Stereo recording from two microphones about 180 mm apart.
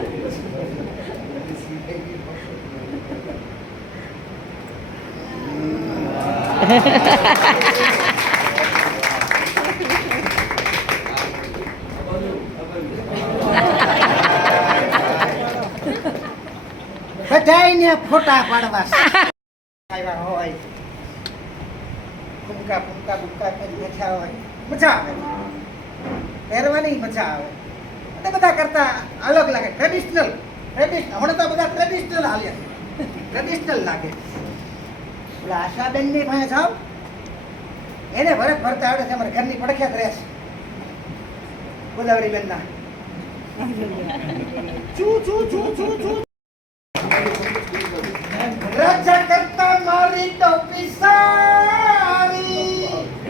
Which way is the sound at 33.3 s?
15° right (ahead or behind).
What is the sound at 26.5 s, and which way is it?
A woman's voice, 15° right (ahead or behind).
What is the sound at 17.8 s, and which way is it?
A man's voice, 10° right (ahead or behind).